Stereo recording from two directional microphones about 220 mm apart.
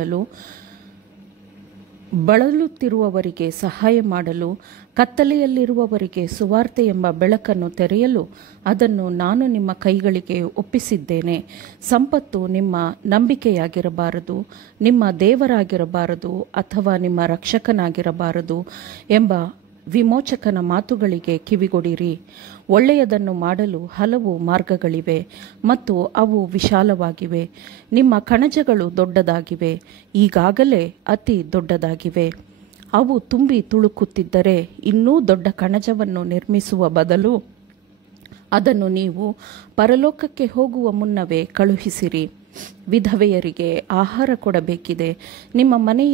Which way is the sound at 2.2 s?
45° right (ahead or behind).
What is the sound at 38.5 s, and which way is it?
Speech, 40° right (ahead or behind).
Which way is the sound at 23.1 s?
40° right (ahead or behind).